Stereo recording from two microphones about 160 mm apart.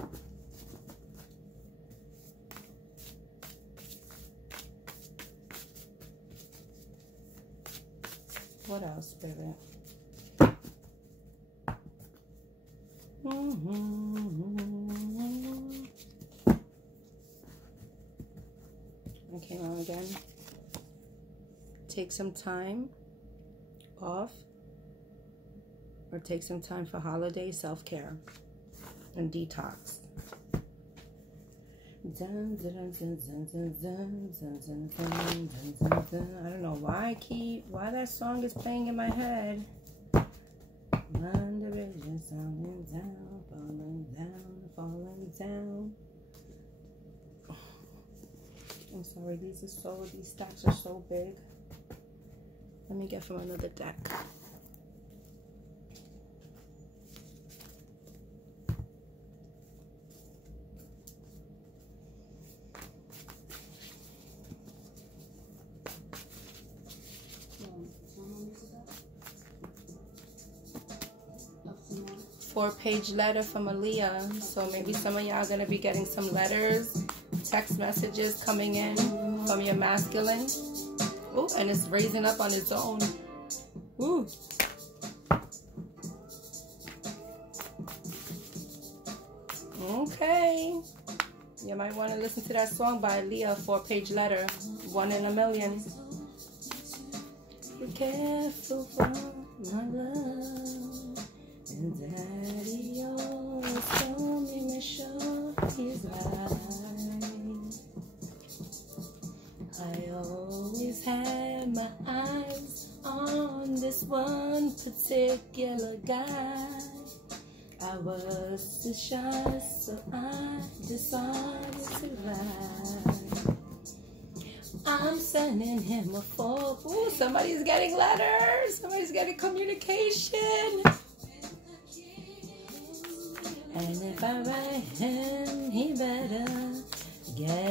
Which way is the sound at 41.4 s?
30° right (ahead or behind).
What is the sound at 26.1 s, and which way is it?
Speech, 30° right (ahead or behind).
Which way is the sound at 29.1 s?
35° right (ahead or behind).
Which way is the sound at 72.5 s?
35° right (ahead or behind).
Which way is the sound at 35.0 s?
10° left (ahead or behind).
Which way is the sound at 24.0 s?
30° right (ahead or behind).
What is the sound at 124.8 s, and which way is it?
Speech, 35° right (ahead or behind).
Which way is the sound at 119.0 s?
30° right (ahead or behind).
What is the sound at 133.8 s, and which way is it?
Speech, 35° right (ahead or behind).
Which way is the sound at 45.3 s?
25° right (ahead or behind).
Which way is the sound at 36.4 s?
30° right (ahead or behind).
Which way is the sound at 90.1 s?
35° right (ahead or behind).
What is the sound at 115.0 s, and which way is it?
Speech, 35° right (ahead or behind).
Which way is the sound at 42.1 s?
25° right (ahead or behind).